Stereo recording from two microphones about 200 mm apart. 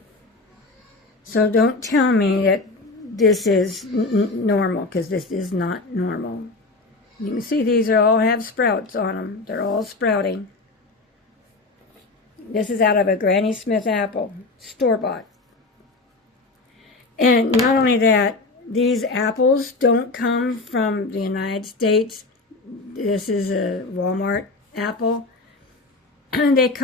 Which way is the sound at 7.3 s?
50° left (ahead or behind).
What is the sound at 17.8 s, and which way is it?
Speech, 60° left (ahead or behind).